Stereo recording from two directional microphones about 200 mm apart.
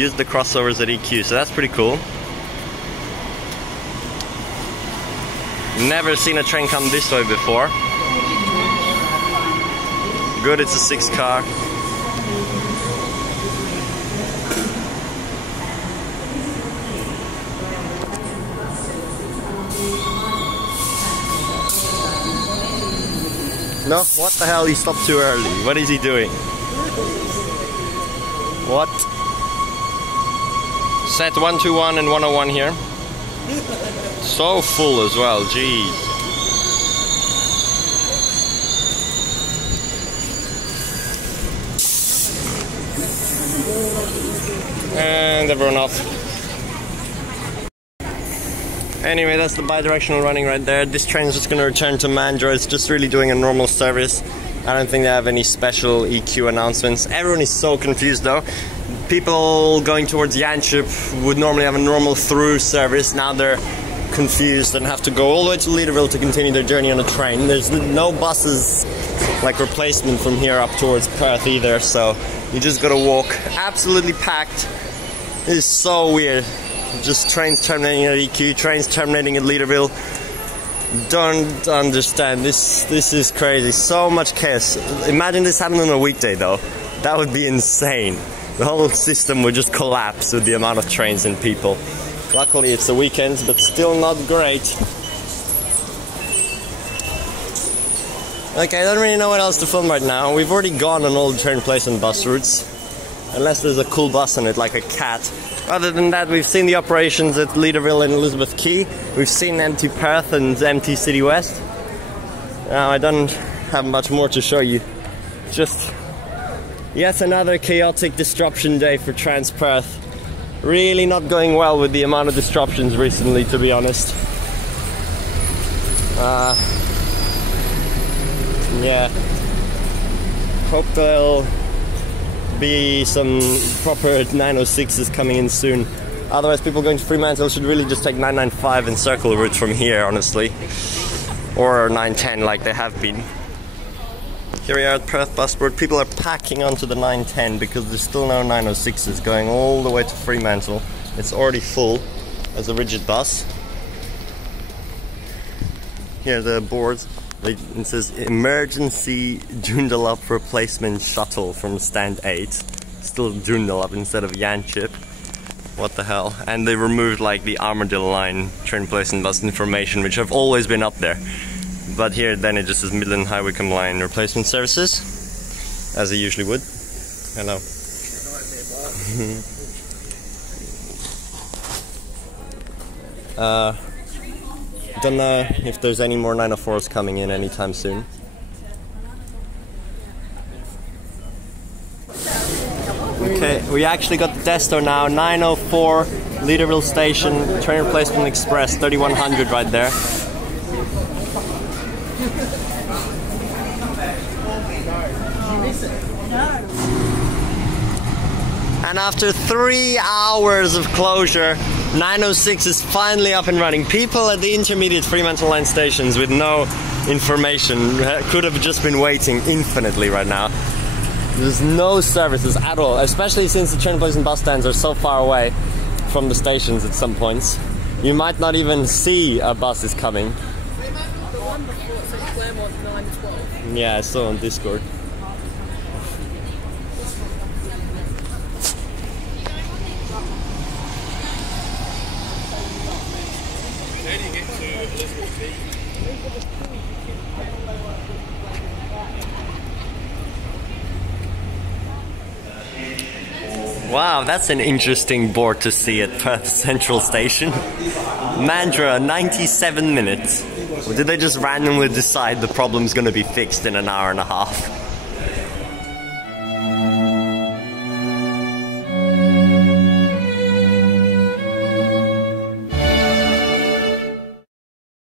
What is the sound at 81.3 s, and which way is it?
Speech, 5° left (ahead or behind).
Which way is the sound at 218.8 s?
15° left (ahead or behind).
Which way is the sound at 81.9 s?
25° left (ahead or behind).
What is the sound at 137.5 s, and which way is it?
Speech, 25° left (ahead or behind).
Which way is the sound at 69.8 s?
30° left (ahead or behind).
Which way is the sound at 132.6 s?
40° left (ahead or behind).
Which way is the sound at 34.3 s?
Centre (ahead or behind).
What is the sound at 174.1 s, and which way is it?
Speech, 25° left (ahead or behind).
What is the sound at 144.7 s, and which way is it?
Speech, 5° left (ahead or behind).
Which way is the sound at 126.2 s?
25° left (ahead or behind).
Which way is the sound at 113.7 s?
20° right (ahead or behind).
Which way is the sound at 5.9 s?
5° left (ahead or behind).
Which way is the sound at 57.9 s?
15° left (ahead or behind).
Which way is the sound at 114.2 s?
30° right (ahead or behind).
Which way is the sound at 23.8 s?
10° right (ahead or behind).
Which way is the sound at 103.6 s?
30° left (ahead or behind).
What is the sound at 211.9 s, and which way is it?
Speech, 25° left (ahead or behind).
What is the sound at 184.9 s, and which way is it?
Speech, 35° left (ahead or behind).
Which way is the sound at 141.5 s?
10° left (ahead or behind).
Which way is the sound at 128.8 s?
30° left (ahead or behind).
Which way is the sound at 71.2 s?
35° left (ahead or behind).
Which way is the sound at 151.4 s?
10° right (ahead or behind).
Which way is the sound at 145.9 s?
20° left (ahead or behind).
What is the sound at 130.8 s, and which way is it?
Speech, 45° left (ahead or behind).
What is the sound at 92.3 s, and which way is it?
Speech, 20° left (ahead or behind).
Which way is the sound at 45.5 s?
10° right (ahead or behind).